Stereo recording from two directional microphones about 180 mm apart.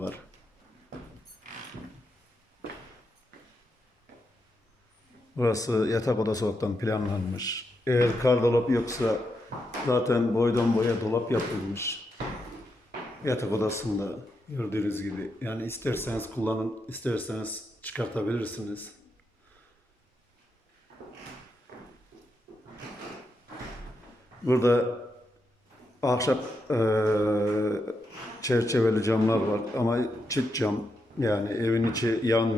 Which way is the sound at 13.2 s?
15° left (ahead or behind).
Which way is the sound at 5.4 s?
20° left (ahead or behind).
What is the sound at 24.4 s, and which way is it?
Speech, 15° left (ahead or behind).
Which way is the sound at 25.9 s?
15° left (ahead or behind).